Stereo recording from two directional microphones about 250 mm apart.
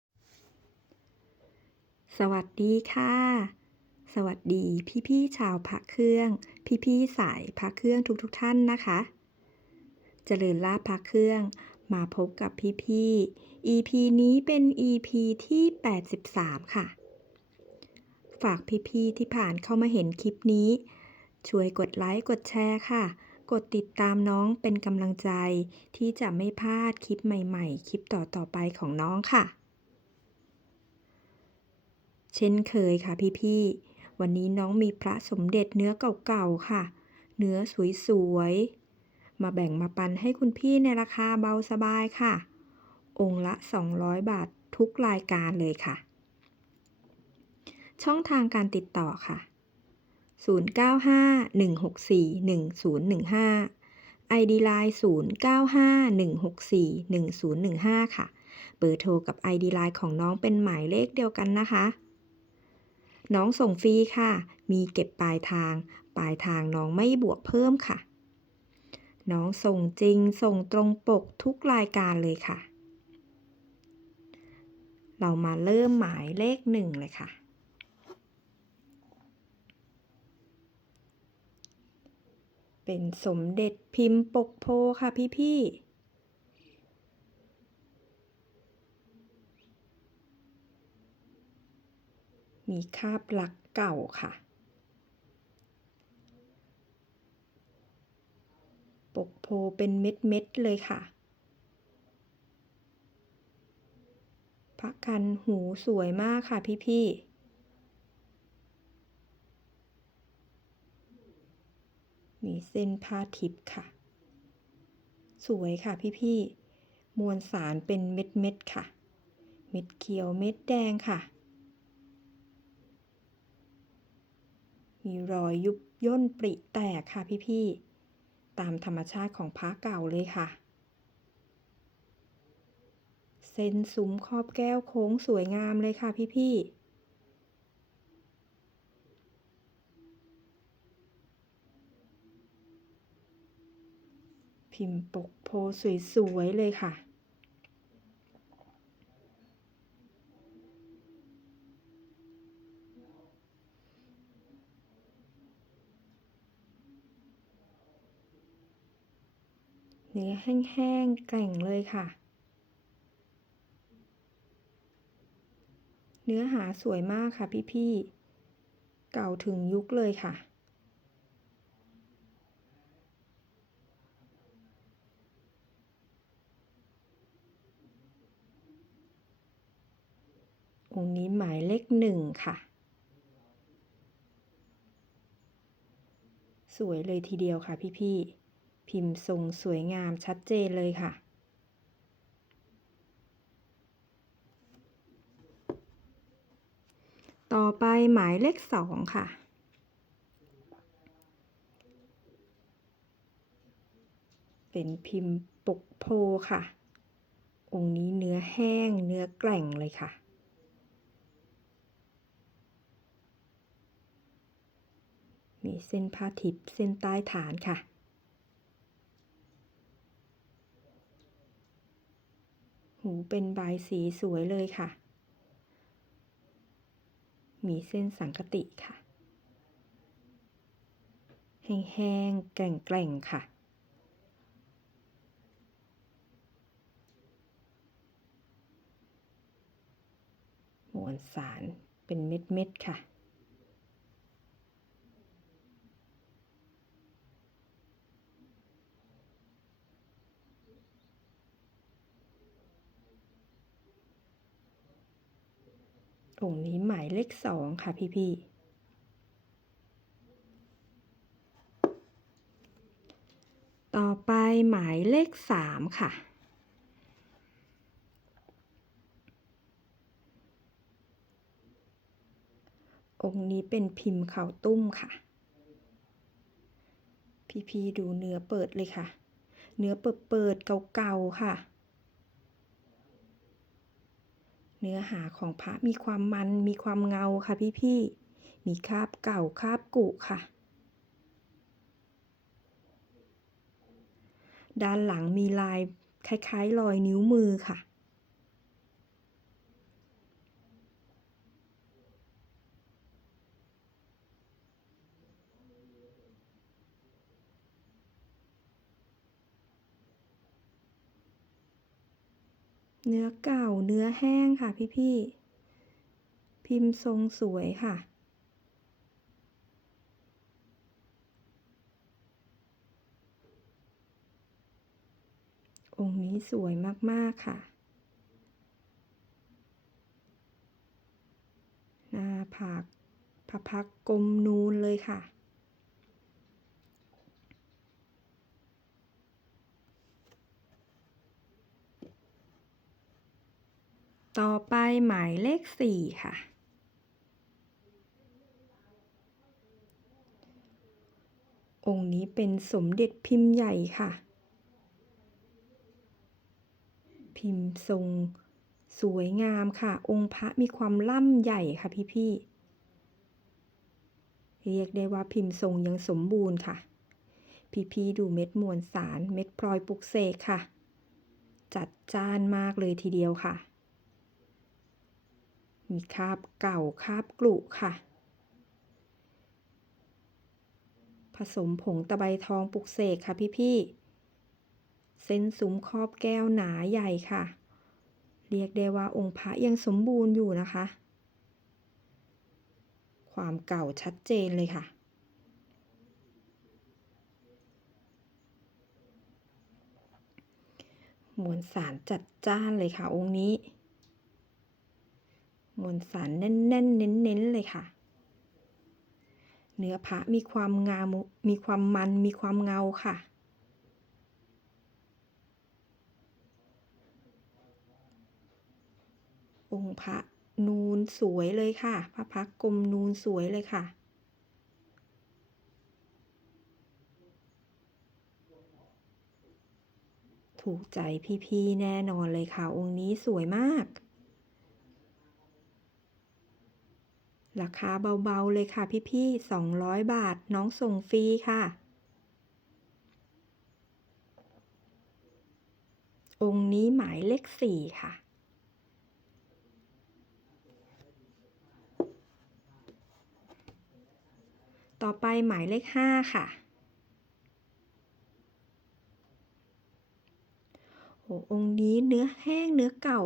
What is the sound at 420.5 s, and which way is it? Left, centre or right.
Speech, right.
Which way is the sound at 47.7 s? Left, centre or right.
Centre.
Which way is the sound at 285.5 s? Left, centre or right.
Centre.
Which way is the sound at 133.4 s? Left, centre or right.
Centre.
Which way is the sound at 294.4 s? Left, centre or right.
Centre.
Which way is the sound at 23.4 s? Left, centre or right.
Centre.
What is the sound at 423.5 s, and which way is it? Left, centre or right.
A woman's voice, centre.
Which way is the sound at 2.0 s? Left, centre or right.
Centre.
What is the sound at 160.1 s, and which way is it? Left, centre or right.
Speech, centre.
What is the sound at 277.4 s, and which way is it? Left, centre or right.
Speech, centre.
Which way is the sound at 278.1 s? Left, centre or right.
Centre.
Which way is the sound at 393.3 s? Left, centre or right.
Centre.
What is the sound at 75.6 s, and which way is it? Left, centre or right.
Speech, centre.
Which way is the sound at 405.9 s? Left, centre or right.
Centre.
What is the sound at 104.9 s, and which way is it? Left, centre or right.
Speech, centre.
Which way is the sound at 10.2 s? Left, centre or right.
Centre.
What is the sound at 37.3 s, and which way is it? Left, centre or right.
Speech, centre.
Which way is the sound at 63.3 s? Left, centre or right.
Centre.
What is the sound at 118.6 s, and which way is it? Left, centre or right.
A woman's voice, left.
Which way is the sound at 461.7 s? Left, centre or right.
Centre.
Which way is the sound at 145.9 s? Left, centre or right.
Centre.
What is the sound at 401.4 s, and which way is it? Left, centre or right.
A woman's voice, centre.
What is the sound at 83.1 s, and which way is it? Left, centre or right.
Speech, centre.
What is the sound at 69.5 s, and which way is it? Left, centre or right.
Speech, centre.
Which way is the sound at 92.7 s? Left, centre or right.
Centre.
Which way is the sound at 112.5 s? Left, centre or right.
Centre.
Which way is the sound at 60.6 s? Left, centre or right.
Centre.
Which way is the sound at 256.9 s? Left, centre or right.
Centre.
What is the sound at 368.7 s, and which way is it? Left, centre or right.
Speech, centre.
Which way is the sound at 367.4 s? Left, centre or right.
Centre.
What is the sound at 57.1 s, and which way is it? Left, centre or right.
Speech, centre.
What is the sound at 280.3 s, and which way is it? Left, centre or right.
Speech, centre.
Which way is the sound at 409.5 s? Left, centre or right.
Centre.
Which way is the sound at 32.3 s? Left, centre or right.
Centre.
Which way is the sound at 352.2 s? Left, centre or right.
Centre.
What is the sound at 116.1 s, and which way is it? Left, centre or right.
A woman's voice, centre.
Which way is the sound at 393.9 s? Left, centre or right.
Centre.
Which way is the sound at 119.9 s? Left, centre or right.
Centre.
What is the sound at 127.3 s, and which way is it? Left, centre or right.
A woman's voice, centre.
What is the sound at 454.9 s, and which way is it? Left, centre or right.
Speech, centre.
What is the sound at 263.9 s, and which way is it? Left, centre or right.
Speech, centre.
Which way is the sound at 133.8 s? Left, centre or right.
Centre.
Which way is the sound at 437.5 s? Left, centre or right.
Centre.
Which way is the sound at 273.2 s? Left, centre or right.
Centre.